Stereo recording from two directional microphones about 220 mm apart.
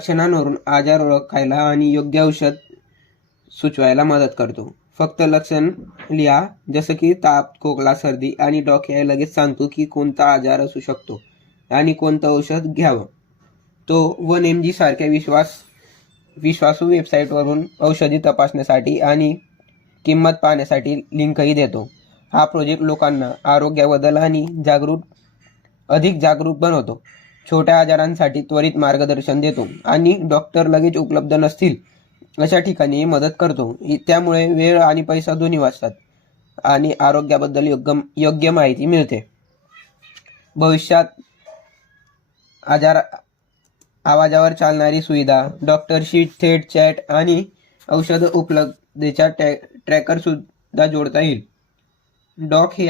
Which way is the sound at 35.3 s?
50° left (ahead or behind).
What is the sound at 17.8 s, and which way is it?
Speech, 50° left (ahead or behind).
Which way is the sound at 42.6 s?
50° left (ahead or behind).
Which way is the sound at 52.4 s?
55° left (ahead or behind).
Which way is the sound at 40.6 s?
50° left (ahead or behind).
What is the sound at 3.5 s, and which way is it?
Speech, 50° left (ahead or behind).